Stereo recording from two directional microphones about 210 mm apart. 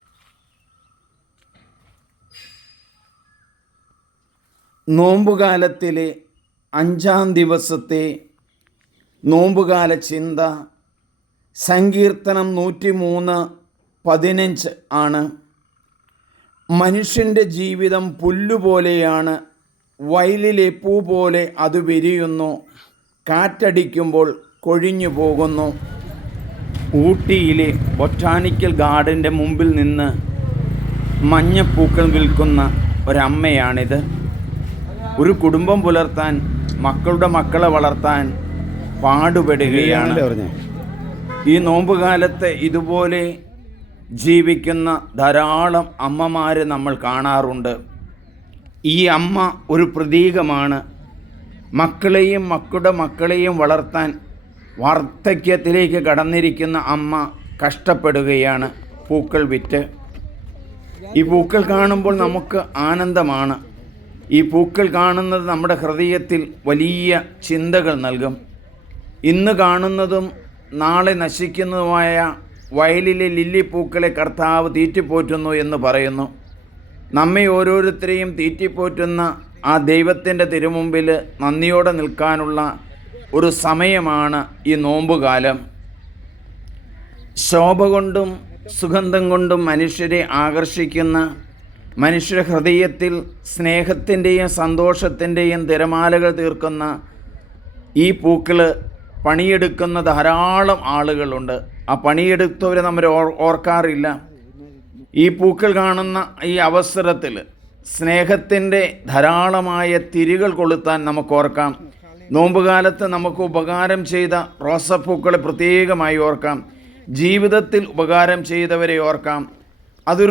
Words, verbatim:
നോമ്പുകാലത്തിലെ അഞ്ചാം ദിവസത്തെ നോമ്പുകാല ചിന്ത സങ്കീർത്തനം നൂറ്റി മൂന്ന് പതിനഞ്ച് ആണ്. മനുഷ്യൻ്റെ ജീവിതം പുല്ലുപോലെയാണ്, വയലിലെ പൂ പോലെ അത് വിരിയുന്നു, കാറ്റടിക്കുമ്പോൾ കൊഴിഞ്ഞു പോകുന്നു. ഊട്ടിയിലെ ബൊട്ടാണിക്കൽ ഗാർഡൻ്റെ മുമ്പിൽ നിന്ന് മഞ്ഞപ്പൂക്കൾ വിൽക്കുന്ന ഒരമ്മയാണിത്. ഒരു കുടുംബം പുലർത്താൻ, മക്കളുടെ മക്കളെ വളർത്താൻ പാടുപെടുകയാണ്. ഈ നോമ്പുകാലത്ത് ഇതുപോലെ ജീവിക്കുന്ന ധാരാളം അമ്മമാർ നമ്മൾ കാണാറുണ്ട്. ഈ അമ്മ ഒരു പ്രതീകമാണ്. മക്കളെയും മക്കളുടെ മക്കളെയും വളർത്താൻ വാർദ്ധക്യത്തിലേക്ക് കടന്നിരിക്കുന്ന അമ്മ കഷ്ടപ്പെടുകയാണ് പൂക്കൾ വിറ്റ്. ഈ പൂക്കൾ കാണുമ്പോൾ നമുക്ക് ആനന്ദമാണ്. ഈ പൂക്കൾ കാണുന്നത് നമ്മുടെ ഹൃദയത്തിൽ വലിയ ചിന്തകൾ നൽകും. ഇന്ന് കാണുന്നതും നാളെ നശിക്കുന്നതുമായ വയലിലെ ലില്ലിപ്പൂക്കളെ കർത്താവ് തീറ്റിപ്പോറ്റുന്നു എന്ന് പറയുന്നു. നമ്മെ ഓരോരുത്തരെയും തീറ്റിപ്പോറ്റുന്ന ആ ദൈവത്തിൻ്റെ തിരുമുമ്പിൽ നന്ദിയോടെ നിൽക്കാനുള്ള ഒരു സമയമാണ് ഈ നോമ്പുകാലം. ശോഭ കൊണ്ടും സുഗന്ധം കൊണ്ടും മനുഷ്യരെ ആകർഷിക്കുന്ന, മനുഷ്യ ഹൃദയത്തിൽ സ്നേഹത്തിൻ്റെയും സന്തോഷത്തിൻ്റെയും തിരമാലകൾ തീർക്കുന്ന ഈ പൂക്കൾ പണിയെടുക്കുന്ന ധാരാളം ആളുകളുണ്ട്. ആ പണിയെടുത്തവരെ നമ്മൾ ഓർക്കാറില്ല. ഈ പൂക്കൾ കാണുന്ന ഈ അവസരത്തിൽ സ്നേഹത്തിൻ്റെ ധാരാളമായ തിരികൾ കൊളുത്താൻ നമുക്ക് ഓർക്കാം. നോമ്പുകാലത്ത് നമുക്ക് ഉപകാരം ചെയ്ത റോസപ്പൂക്കളെ പ്രത്യേകമായി ഓർക്കാം. ജീവിതത്തിൽ ഉപകാരം ചെയ്തവരെ ഓർക്കാം. അതൊരു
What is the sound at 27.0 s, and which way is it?
Speech, 5° right (ahead or behind).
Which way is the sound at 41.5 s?
5° right (ahead or behind).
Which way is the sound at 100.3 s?
5° right (ahead or behind).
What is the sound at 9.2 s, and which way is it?
A man's voice, 20° right (ahead or behind).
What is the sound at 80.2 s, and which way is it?
A man's voice, 10° right (ahead or behind).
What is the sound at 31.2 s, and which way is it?
Speech, 10° right (ahead or behind).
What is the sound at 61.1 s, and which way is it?
A man's voice, 10° right (ahead or behind).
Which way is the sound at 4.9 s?
15° right (ahead or behind).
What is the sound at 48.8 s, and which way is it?
A man's voice, centre (ahead or behind).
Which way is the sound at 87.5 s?
5° right (ahead or behind).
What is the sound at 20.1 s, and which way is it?
A man's voice, 30° right (ahead or behind).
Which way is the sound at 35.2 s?
10° right (ahead or behind).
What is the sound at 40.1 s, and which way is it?
A man's voice, 5° left (ahead or behind).